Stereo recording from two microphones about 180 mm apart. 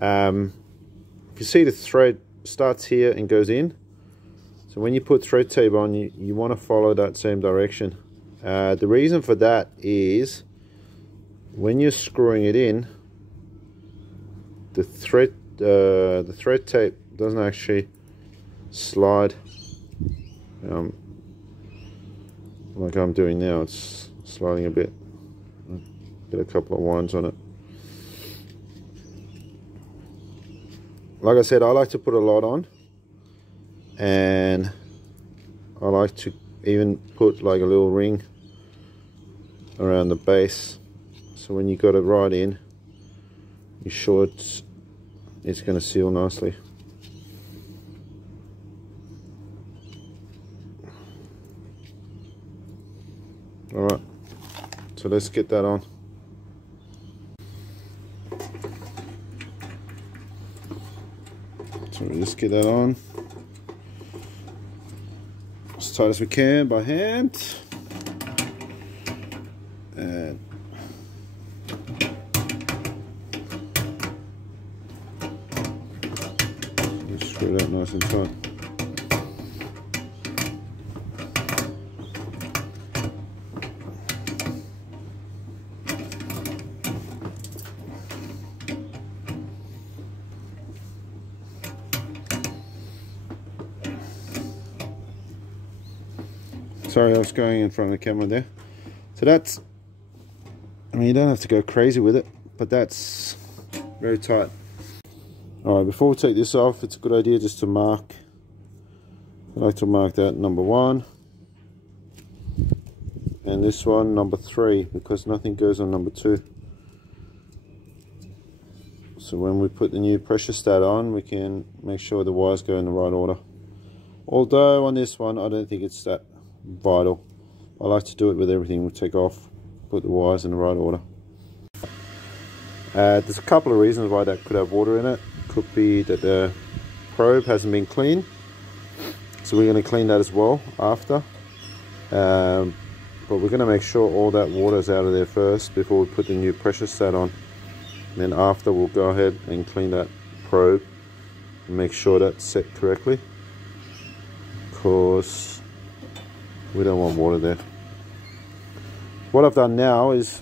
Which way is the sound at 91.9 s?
Centre (ahead or behind).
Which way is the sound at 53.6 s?
10° left (ahead or behind).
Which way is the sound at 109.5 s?
35° left (ahead or behind).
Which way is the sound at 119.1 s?
25° left (ahead or behind).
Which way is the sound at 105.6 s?
35° left (ahead or behind).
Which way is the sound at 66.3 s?
60° left (ahead or behind).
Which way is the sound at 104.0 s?
60° left (ahead or behind).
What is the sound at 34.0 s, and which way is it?
Speech, centre (ahead or behind).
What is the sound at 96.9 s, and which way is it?
Speech, 55° left (ahead or behind).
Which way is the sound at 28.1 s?
10° left (ahead or behind).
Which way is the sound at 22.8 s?
15° left (ahead or behind).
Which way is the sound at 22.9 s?
5° left (ahead or behind).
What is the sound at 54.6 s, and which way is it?
Speech, centre (ahead or behind).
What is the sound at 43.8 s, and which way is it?
Speech, 10° left (ahead or behind).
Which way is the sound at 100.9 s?
45° left (ahead or behind).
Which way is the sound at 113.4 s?
35° left (ahead or behind).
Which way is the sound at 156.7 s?
20° left (ahead or behind).